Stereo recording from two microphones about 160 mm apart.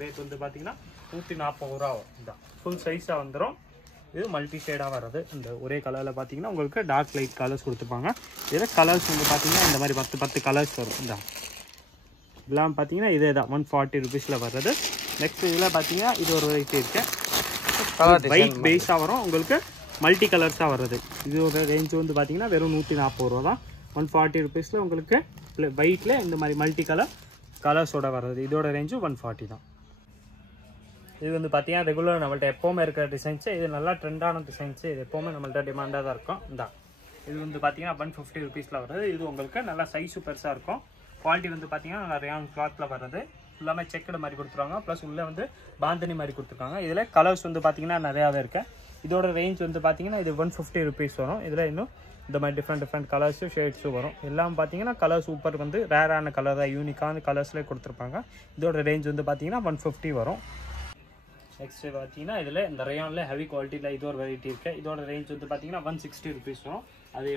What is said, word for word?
Rate வந்து பார்த்தீங்கன்னா நூற்றி நாற்பது ரூபா வரும். இந்த ஃபுல் சைஸாக வந்துடும். இது மல்டி ஷேடாக வர்றது. இந்த ஒரே கலரில் பார்த்தீங்கன்னா உங்களுக்கு டார்க் லைட் கலர்ஸ் கொடுத்துருப்பாங்க. இதில் கலர்ஸ் வந்து பார்த்தீங்கன்னா இந்த மாதிரி பத்து பத்து கலர்ஸ் வரும். இந்த இதெல்லாம் பார்த்தீங்கன்னா இதே தான் ஒன் ஃபார்ட்டி ருபீஸில் வர்றது. நெக்ஸ்ட் இதில் பார்த்தீங்கன்னா இது ஒரு வெரைட்டி இருக்குது. ஒயிட் பேஸாக வரும் உங்களுக்கு, மல்டி கலர்ஸாக வர்றது. இது ஒரு ரேஞ்சு வந்து பார்த்தீங்கன்னா வெறும் நூற்றி நாற்பது ரூபா தான். ஒன் ஃபார்ட்டி ருபீஸில் உங்களுக்கு ஒயிட்டில் இந்த மாதிரி மல்டி கலர் கலர்ஸோட வர்றது. இதோட ரேஞ்சு ஒன் ஃபார்ட்டி தான். இது வந்து பார்த்தீங்கன்னா ரெகுலர் நம்மள்ட்ட எப்போவுமே இருக்கிற டிசைன்ஸு. இது நல்லா ட்ரெண்டான டிசைன்ஸு. இது எப்போவுமே நம்மள்ட்ட டிமாண்டாக தான் இருக்கும். இந்த இது வந்து பார்த்தீங்கன்னா ஒன் ஃபிஃப்டி ருபீஸில் வர்றது. இது உங்களுக்கு நல்லா சைஸு பெருசாக இருக்கும். குவாலிட்டி வந்து பார்த்தீங்கன்னா நல்லா ரேயான் கிளாத்தில் வர்றது. ஃபுல்லாமே செக்கடு மாதிரி கொடுத்துருவாங்க. ப்ளஸ் உள்ளே வந்து பாந்தனி மாதிரி கொடுத்துருக்காங்க. இதில் கலர்ஸ் வந்து பார்த்தீங்கன்னா நிறையாவே இருக்குது. இதோட ரேஞ்ச் வந்து பார்த்தீங்கன்னா இது ஒன் ஃபிஃப்டி ருபீஸ் வரும். இதில் இன்னும் இந்த மாதிரி டிஃப்ரெண்ட் டிஃப்ரெண்ட் கலர்ஸும் ஷேட்ஸும் வரும். எல்லாம் பார்த்தீங்கன்னா கலர் சூப்பர் வந்து ரேரான கலர் தான், யூனிக்கான கலர்ஸ்லேயே கொடுத்துருப்பாங்க. இதோட ரேஞ்ச் வந்து பார்த்தீங்கன்னா ஒன் ஃபிஃப்டி வரும். நெக்ஸ்ட் பார்த்தீங்கன்னா இதில் இந்த ரேயானில் ஹெவி குவாலிட்டியில் இது ஒரு வெரைட்டி இருக்குது. இதோட ரேஞ்ச் வந்து பார்த்தீங்கன்னா ஒன் சிக்ஸ்டி ருபீஸ் வரும். அது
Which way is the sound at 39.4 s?
10° right (ahead or behind).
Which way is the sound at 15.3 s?
55° left (ahead or behind).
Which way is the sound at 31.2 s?
20° right (ahead or behind).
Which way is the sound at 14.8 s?
55° left (ahead or behind).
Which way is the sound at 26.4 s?
25° right (ahead or behind).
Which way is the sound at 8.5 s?
20° left (ahead or behind).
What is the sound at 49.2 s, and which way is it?
Speech, 35° right (ahead or behind).